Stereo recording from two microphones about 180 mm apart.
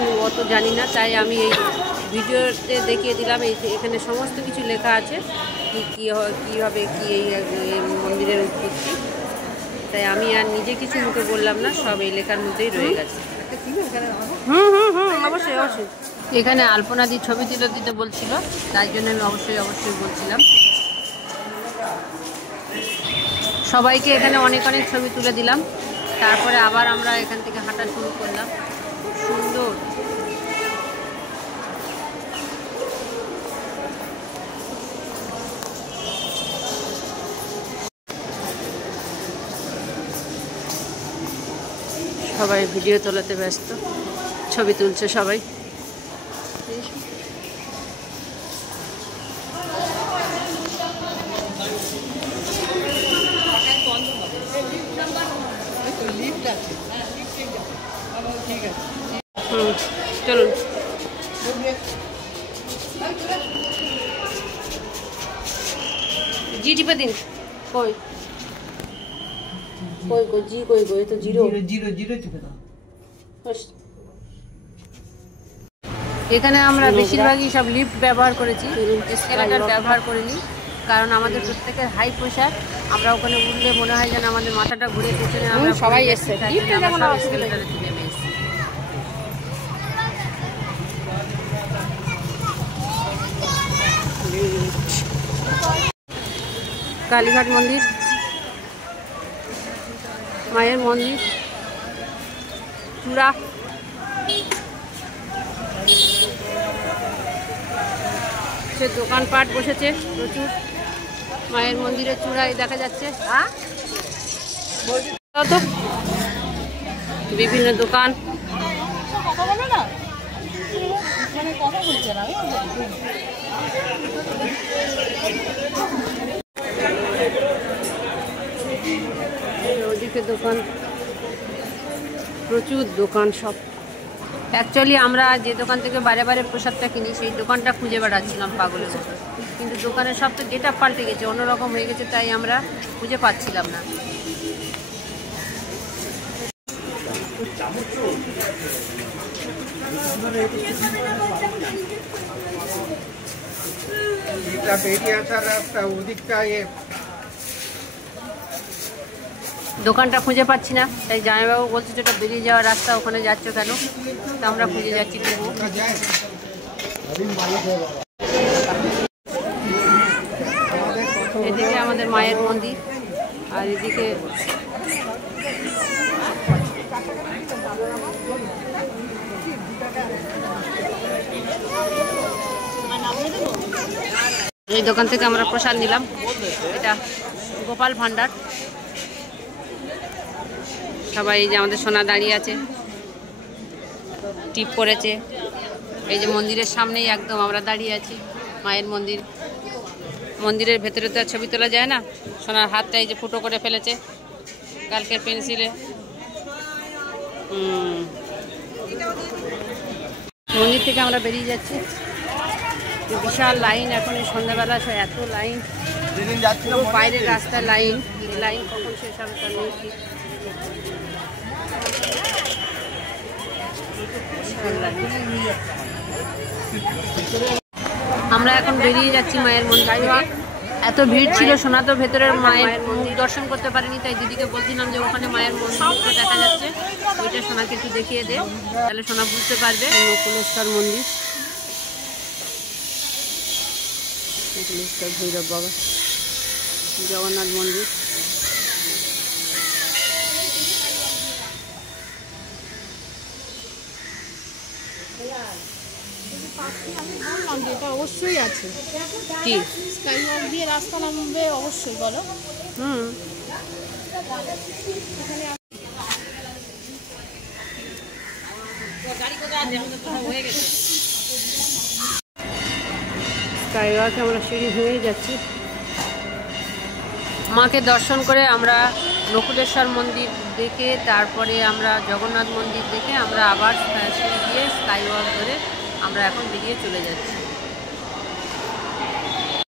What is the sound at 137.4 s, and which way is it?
A woman's voice, 5° left (ahead or behind).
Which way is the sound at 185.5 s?
10° right (ahead or behind).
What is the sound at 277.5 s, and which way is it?
Speech, 25° left (ahead or behind).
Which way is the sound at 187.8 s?
5° left (ahead or behind).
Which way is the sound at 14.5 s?
15° right (ahead or behind).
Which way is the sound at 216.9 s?
15° right (ahead or behind).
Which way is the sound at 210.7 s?
5° left (ahead or behind).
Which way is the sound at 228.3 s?
10° left (ahead or behind).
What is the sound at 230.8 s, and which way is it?
A woman's voice, 20° left (ahead or behind).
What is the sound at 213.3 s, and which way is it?
A woman's voice, 5° right (ahead or behind).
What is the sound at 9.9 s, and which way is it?
Speech, 10° left (ahead or behind).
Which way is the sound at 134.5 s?
15° left (ahead or behind).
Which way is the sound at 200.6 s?
Centre (ahead or behind).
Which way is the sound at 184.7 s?
5° left (ahead or behind).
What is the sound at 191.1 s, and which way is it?
Speech, 5° right (ahead or behind).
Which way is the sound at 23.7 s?
15° left (ahead or behind).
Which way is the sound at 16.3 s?
25° left (ahead or behind).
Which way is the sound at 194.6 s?
Centre (ahead or behind).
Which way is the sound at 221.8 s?
50° right (ahead or behind).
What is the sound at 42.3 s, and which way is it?
Speech, 10° right (ahead or behind).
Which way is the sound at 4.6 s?
5° left (ahead or behind).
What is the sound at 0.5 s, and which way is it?
Speech, 10° left (ahead or behind).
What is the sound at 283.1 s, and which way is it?
Speech, 10° left (ahead or behind).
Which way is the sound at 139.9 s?
10° left (ahead or behind).